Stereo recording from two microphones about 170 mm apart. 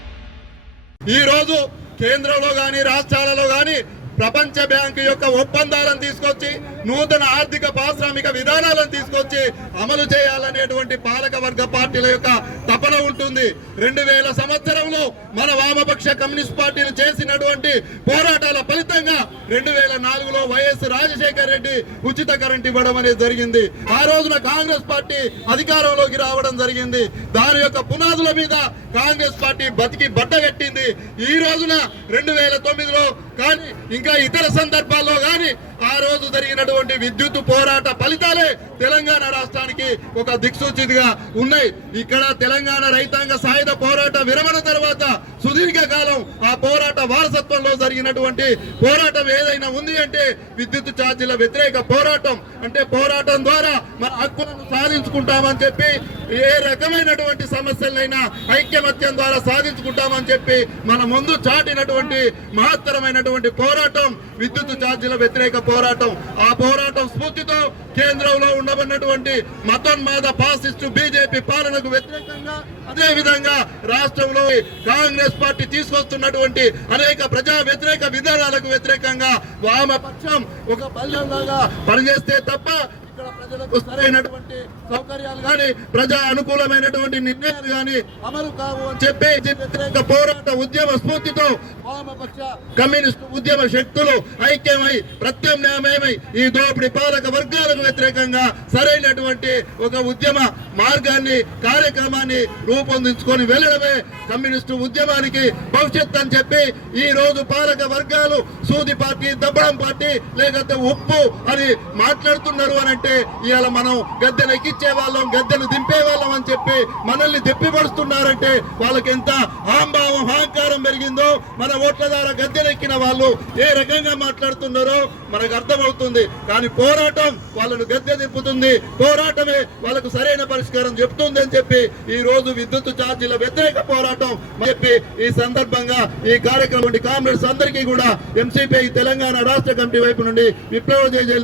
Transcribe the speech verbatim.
ఈ రోజు కేంద్రంలో గాని రాష్ట్రాలలో గాని ప్రపంచ బ్యాంకు యొక్క ఒప్పందాలను తీసుకొచ్చి నూతన ఆర్థిక పారిశ్రామిక విధానాలను తీసుకొచ్చి అమలు చేయాలనేటువంటి పాలక వర్గ పార్టీల యొక్క తపన ఉంటుంది. రెండు వేల సంవత్సరంలో మన వామపక్ష కమ్యూనిస్ట్ పార్టీలు చేసినటువంటి పోరాటాల ఫలితంగా రెండు వేల నాలుగులో వైఎస్ రాజశేఖర రెడ్డి ఉచిత కరెంట్ ఇవ్వడం అనేది జరిగింది. ఆ రోజున కాంగ్రెస్ పార్టీ అధికారంలోకి రావడం జరిగింది. దాని యొక్క పునాదుల మీద కాంగ్రెస్ పార్టీ బతికి బట్టగట్టింది. ఈ రోజున రెండు వేల తొమ్మిదిలో కానీ ఇంకా ఇతర సందర్భాల్లో కానీ ఆ రోజు జరిగినటువంటి విద్యుత్ పోరాట ఫలితాలే తెలంగాణ రాష్ట్రానికి ఒక దిక్సూచిగా ఉన్నాయి. ఇక్కడ తెలంగాణ రైతాంగ సాయుధ పోరాట విరమణ తర్వాత సుదీర్ఘకాలం ఆ పోరాట వారసత్వంలో జరిగినటువంటి పోరాటం ఏదైనా ఉంది అంటే విద్యుత్ ఛార్జీల వ్యతిరేక పోరాటం. అంటే పోరాటం ద్వారా మన హక్కులను సాధించుకుంటామని చెప్పి ఏ రకమైనటువంటి సమస్యలైనా ఐక్యమత్యం ద్వారా సాధించుకుంటామని చెప్పి మన ముందు చాటినటువంటి మహత్తరమైనటువంటి పోరాటం విద్యుత్ ఛార్జీల వ్యతిరేక పోరాటం. ఆ పోరాటం స్ఫూర్తితో కేంద్రంలో ఉండబడినటువంటి మతోన్మాద ఫాసిస్టు బీజేపీ పాలనకు వ్యతిరేకంగా అదే విధంగా రాష్ట్రంలో కాంగ్రెస్ పార్టీ తీసుకొస్తున్నటువంటి అనేక ప్రజా వ్యతిరేక విధానాలకు వ్యతిరేకంగా వామపక్షం ఒక బల్యంలాగా పనిచేస్తే తప్ప ఇక్కడ ప్రజలకు సరైనటువంటి సౌకర్యాలు కానీ ప్రజా అనుకూలమైనటువంటి నిర్ణయాలు కానీ అమలు కావు అని చెప్పి వ్యతిరేక పోరాట ఉద్యమ స్ఫూర్తితో వామపక్ష కమ్యూనిస్టు ఉద్యమ శక్తులు ఐక్యమై ప్రత్యామ్నాయమై ఈ దోపిడీ పాలక వర్గాలకు వ్యతిరేకంగా సరైనటువంటి ఒక ఉద్యమ మార్గాన్ని కార్యక్రమాన్ని రూపొందించుకొని వెళ్ళడమే కమ్యూనిస్టు ఉద్యమానికి భవిష్యత్ అని చెప్పి ఈ రోజు పాలక వర్గాలు సూది పార్టీ దబ్బడం పార్టీ లేకపోతే ఉప్పు అని మాట్లాడుతున్నారు అని అంటే ఇవాళ మనం గద్దెను ఎక్కిచ్చే వాళ్ళం గద్దెను దింపే వాళ్ళం అని చెప్పి మనల్ని దెప్పిపడుస్తున్నారంటే వాళ్ళకి ఎంత అహంభావం అహంకారం పెరిగిందో మన ఓట్ల ద్వారా గద్దెనెక్కిన వాళ్ళు ఏ రకంగా మాట్లాడుతున్నారో మనకు అర్థమవుతుంది. కానీ పోరాటం వాళ్ళను గద్దె దింపుతుంది, పోరాటమే వాళ్ళకు సరైన పరిష్కారం చెప్తుంది అని చెప్పి ఈ రోజు విద్యుత్ ఛార్జీల వ్యతిరేక పోరాటం చెప్పి ఈ సందర్భంగా ఈ కార్యక్రమం కామ్రేడ్స్ అందరికీ కూడా ఎంసీపీ తెలంగాణ రాష్ట్ర కమిటీ వైపు నుండి విప్లవ జయ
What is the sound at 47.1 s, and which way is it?
Music, 40° right (ahead or behind).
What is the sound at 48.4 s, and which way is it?
A man's voice, 55° right (ahead or behind).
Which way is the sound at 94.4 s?
55° right (ahead or behind).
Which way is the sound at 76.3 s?
45° right (ahead or behind).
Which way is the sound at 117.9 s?
45° right (ahead or behind).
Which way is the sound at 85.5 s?
50° right (ahead or behind).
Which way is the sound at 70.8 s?
50° right (ahead or behind).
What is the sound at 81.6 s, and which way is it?
A man's voice, 60° right (ahead or behind).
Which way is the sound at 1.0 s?
50° right (ahead or behind).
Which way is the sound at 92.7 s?
55° right (ahead or behind).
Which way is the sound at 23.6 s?
35° right (ahead or behind).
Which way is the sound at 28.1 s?
40° right (ahead or behind).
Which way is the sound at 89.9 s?
60° right (ahead or behind).